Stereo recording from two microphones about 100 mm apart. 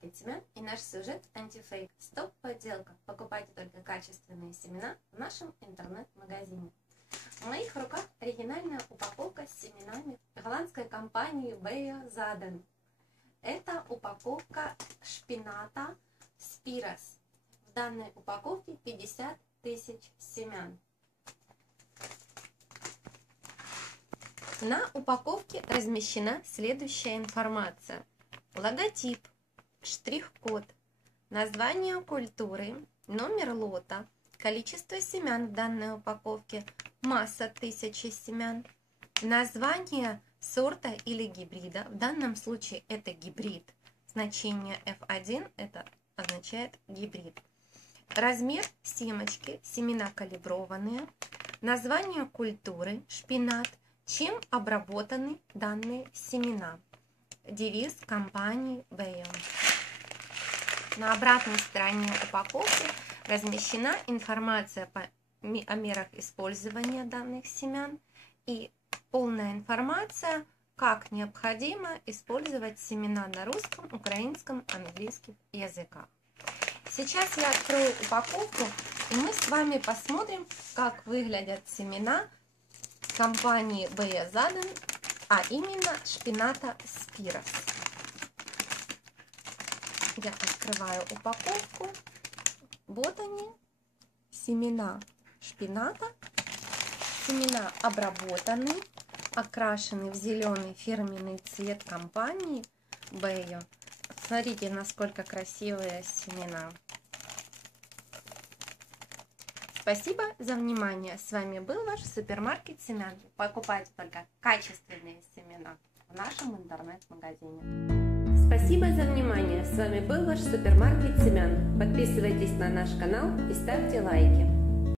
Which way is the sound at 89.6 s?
25° left (ahead or behind).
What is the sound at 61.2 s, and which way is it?
Speech, 25° left (ahead or behind).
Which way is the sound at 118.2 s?
Centre (ahead or behind).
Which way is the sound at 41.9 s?
35° left (ahead or behind).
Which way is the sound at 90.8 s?
30° left (ahead or behind).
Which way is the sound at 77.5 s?
40° left (ahead or behind).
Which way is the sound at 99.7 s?
10° left (ahead or behind).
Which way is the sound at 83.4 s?
45° left (ahead or behind).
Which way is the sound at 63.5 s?
30° left (ahead or behind).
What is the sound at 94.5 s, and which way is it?
Speech, 35° left (ahead or behind).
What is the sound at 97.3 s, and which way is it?
Speech, 40° left (ahead or behind).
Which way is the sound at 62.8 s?
30° left (ahead or behind).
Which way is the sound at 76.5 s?
25° left (ahead or behind).